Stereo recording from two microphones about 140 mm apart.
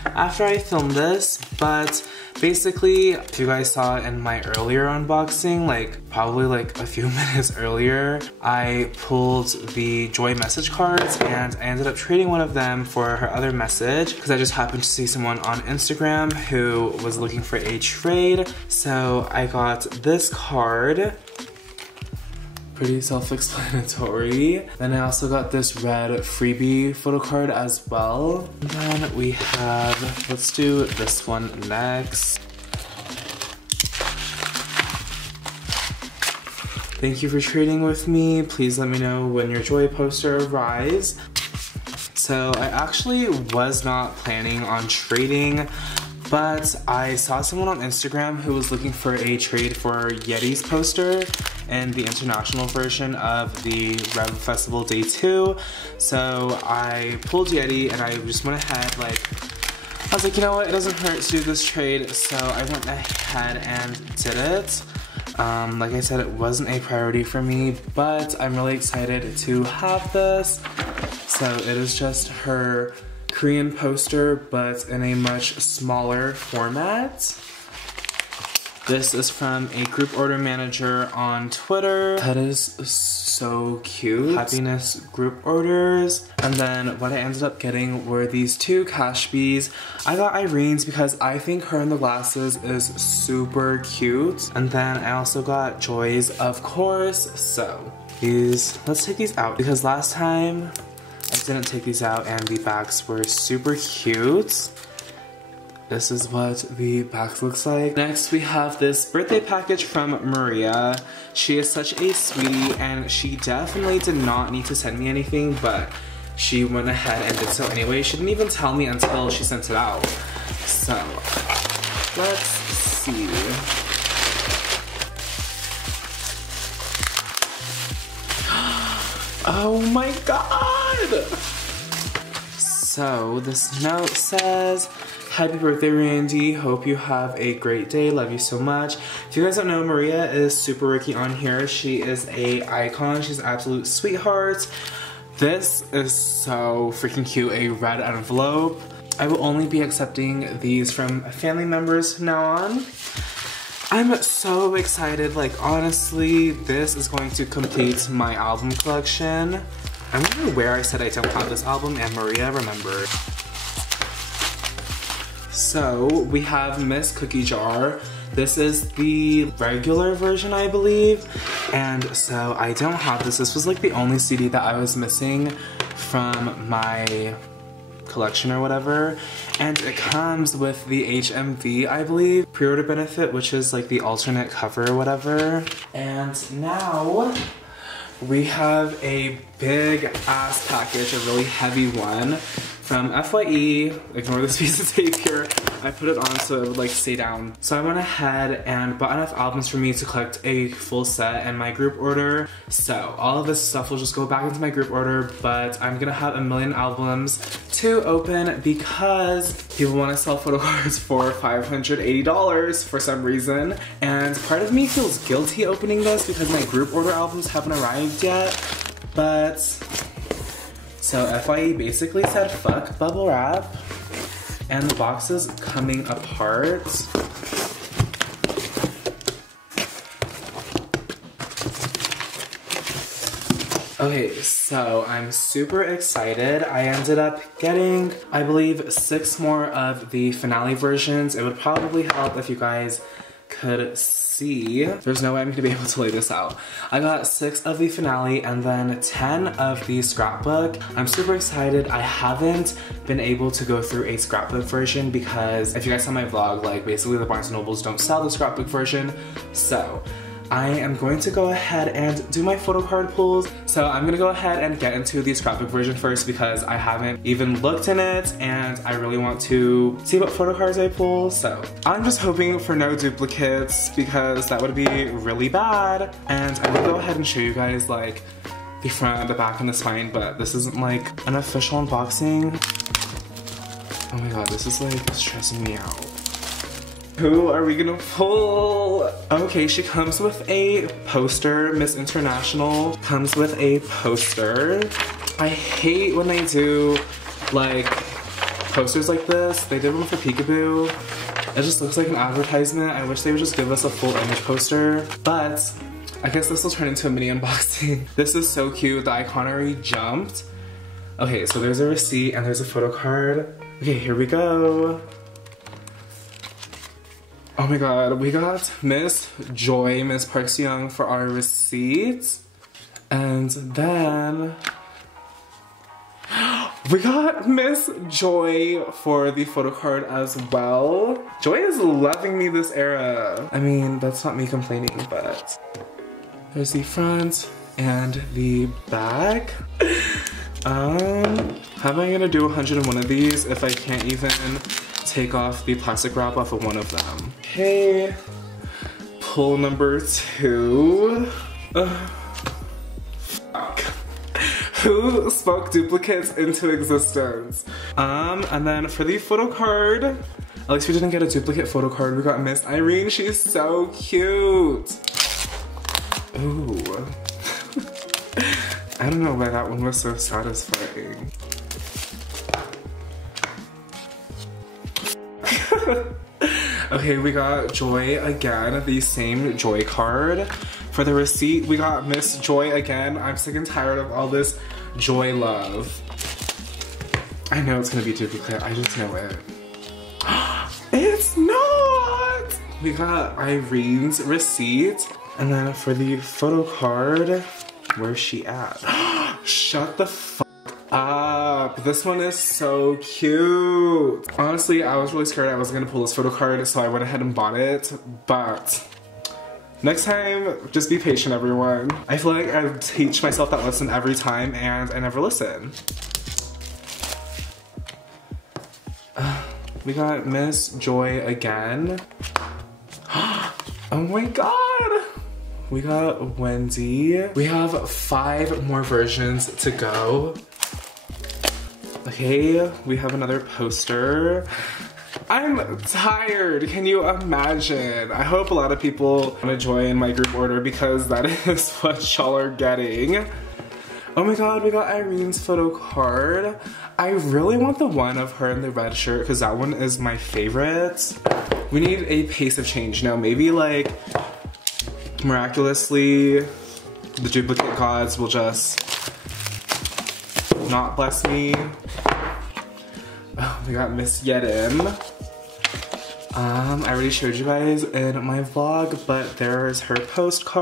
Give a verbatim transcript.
after I filmed this, but basically, if you guys saw in my earlier unboxing, like probably like a few minutes earlier, I pulled the Joy message cards and I ended up trading one of them for her other message because I just happened to see someone on Instagram who was looking for a trade. So I got this card. Pretty self-explanatory. Then I also got this red freebie photo card as well. And then we have, let's do this one next. Thank you for trading with me. Please let me know when your Joy poster arrives. So I actually was not planning on trading, but I saw someone on Instagram who was looking for a trade for Yeti's poster and the international version of the Rev Festival Day two. So I pulled Yeti and I just went ahead, like, I was like, you know what, it doesn't hurt to do this trade, so I went ahead and did it. Um, like I said, it wasn't a priority for me, but I'm really excited to have this. So it is just her Korean poster, but in a much smaller format. This is from a group order manager on Twitter. That is so cute. Happiness group orders. And then what I ended up getting were these two Cashbees. I got Irene's because I think her in the glasses is super cute. And then I also got Joy's, of course. So these, let's take these out because last time I didn't take these out and the backs were super cute. This is what the back looks like. Next, we have this birthday package from Maria. She is such a sweetie and she definitely did not need to send me anything, but she went ahead and did so anyway. She didn't even tell me until she sent it out. So, let's see. Oh my god! So, this note says, happy birthday, Randy. Hope you have a great day. Love you so much. If you guys don't know, Maria is super rookie on here. She is a icon. She's an absolute sweetheart. This is so freaking cute. A red envelope. I will only be accepting these from family members from now on. I'm so excited. Like, honestly, this is going to complete my album collection. I wonder where I said I don't have this album and Maria remembered. So, we have Miss Cookie Jar. This is the regular version, I believe. And so, I don't have this. This was like the only C D that I was missing from my collection or whatever. And it comes with the H M V, I believe, pre-order benefit, which is like the alternate cover or whatever. And now, we have a big ass package, a really heavy one. From F Y E, ignore this piece of tape here, I put it on so it would like stay down. So I went ahead and bought enough albums for me to collect a full set in my group order. So all of this stuff will just go back into my group order, but I'm gonna have a million albums to open because people wanna sell photo cards for five hundred eighty dollars for some reason. And part of me feels guilty opening this because my group order albums haven't arrived yet, but so F Y E basically said fuck bubble wrap, and the box is coming apart. Okay, so I'm super excited. I ended up getting, I believe, six more of the finale versions. It would probably help if you guys could see. There's no way I'm gonna be able to lay this out. I got six of the Finale and then ten of the scrapbook. I'm super excited. I haven't been able to go through a scrapbook version because if you guys saw my vlog, like basically the Barnes and Nobles don't sell the scrapbook version. So I am going to go ahead and do my photo card pulls. So I'm gonna go ahead and get into the scrapbook version first because I haven't even looked in it and I really want to see what photo cards I pull. So I'm just hoping for no duplicates because that would be really bad. And I'm gonna go ahead and show you guys like the front, the back, and the spine, but this isn't like an official unboxing. Oh my god, this is like stressing me out. Who are we gonna pull? Okay, she comes with a poster. Miss International comes with a poster. I hate when they do like posters like this. They did one for Peekaboo. It just looks like an advertisement. I wish they would just give us a full image poster, but I guess this will turn into a mini unboxing. This is so cute. The icon already jumped. Okay, so there's a receipt and there's a photo card. Okay, here we go. Oh my god, we got Miss Joy, Miss Park Seung for our receipts. And then we got Miss Joy for the photo card as well. Joy is loving me this era. I mean, that's not me complaining, but there's the front and the back. Um, how am I gonna do one hundred and one of these if I can't even take off the plastic wrap off of one of them? Okay, pull number two. Uh, fuck. Who spoke duplicates into existence? Um, and then for the photo card, at least we didn't get a duplicate photo card. We got Miss Irene. She's so cute. Ooh. I don't know why that one was so satisfying. Okay, we got Joy again, the same Joy card. For the receipt, we got Miss Joy again. I'm sick and tired of all this Joy love. I know it's gonna be duplicate, I just know it. It's not! We got Irene's receipt. And then for the photo card, where's she at? Shut the f up. This one is so cute. Honestly, I was really scared I wasn't gonna pull this photo card, so I went ahead and bought it, but next time, just be patient, everyone. I feel like I teach myself that lesson every time and I never listen. Uh, we got Miss Joy again. Oh my god! We got Wendy. We have five more versions to go. Okay, we have another poster. I'm tired, can you imagine? I hope a lot of people want to join my group order because that is what y'all are getting. Oh my god, we got Irene's photo card. I really want the one of her in the red shirt because that one is my favorite. We need a pace of change now. Maybe like miraculously the duplicate gods will just not bless me. Oh, we got Miss Yedim. Um, I already showed you guys in my vlog, but there's her postcard.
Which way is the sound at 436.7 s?
35° left (ahead or behind).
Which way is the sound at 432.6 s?
25° left (ahead or behind).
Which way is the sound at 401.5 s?
35° left (ahead or behind).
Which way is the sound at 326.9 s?
30° left (ahead or behind).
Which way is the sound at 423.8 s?
30° left (ahead or behind).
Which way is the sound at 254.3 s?
30° left (ahead or behind).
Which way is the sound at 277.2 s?
40° left (ahead or behind).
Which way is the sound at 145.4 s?
25° left (ahead or behind).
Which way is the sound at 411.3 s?
30° left (ahead or behind).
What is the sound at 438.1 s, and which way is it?
Speech, 65° left (ahead or behind).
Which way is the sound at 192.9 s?
35° left (ahead or behind).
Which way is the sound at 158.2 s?
25° left (ahead or behind).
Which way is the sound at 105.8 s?
25° left (ahead or behind).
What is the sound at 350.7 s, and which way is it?
Speech, centre (ahead or behind).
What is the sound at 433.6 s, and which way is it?
Speech, 65° left (ahead or behind).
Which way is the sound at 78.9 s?
30° left (ahead or behind).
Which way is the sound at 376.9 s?
35° left (ahead or behind).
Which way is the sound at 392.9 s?
35° left (ahead or behind).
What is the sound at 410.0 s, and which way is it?
Speech, 55° left (ahead or behind).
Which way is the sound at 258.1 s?
35° left (ahead or behind).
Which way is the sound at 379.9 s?
25° left (ahead or behind).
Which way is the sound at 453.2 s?
55° left (ahead or behind).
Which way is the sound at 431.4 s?
5° left (ahead or behind).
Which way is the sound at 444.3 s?
35° left (ahead or behind).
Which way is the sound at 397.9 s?
Centre (ahead or behind).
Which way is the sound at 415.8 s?
Centre (ahead or behind).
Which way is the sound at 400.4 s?
40° left (ahead or behind).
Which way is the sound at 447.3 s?
35° left (ahead or behind).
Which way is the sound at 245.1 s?
30° left (ahead or behind).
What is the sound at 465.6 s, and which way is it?
Chopping, centre (ahead or behind).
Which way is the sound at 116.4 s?
35° left (ahead or behind).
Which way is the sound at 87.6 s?
40° left (ahead or behind).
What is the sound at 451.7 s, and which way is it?
Speech, 35° left (ahead or behind).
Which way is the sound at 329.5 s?
40° left (ahead or behind).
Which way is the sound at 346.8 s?
5° right (ahead or behind).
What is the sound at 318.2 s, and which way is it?
Speech, 30° left (ahead or behind).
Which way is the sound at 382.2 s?
30° left (ahead or behind).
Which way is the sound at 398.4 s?
25° left (ahead or behind).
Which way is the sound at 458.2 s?
45° left (ahead or behind).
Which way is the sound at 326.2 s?
25° left (ahead or behind).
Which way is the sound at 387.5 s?
25° left (ahead or behind).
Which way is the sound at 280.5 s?
30° left (ahead or behind).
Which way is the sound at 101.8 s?
25° left (ahead or behind).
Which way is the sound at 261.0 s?
25° left (ahead or behind).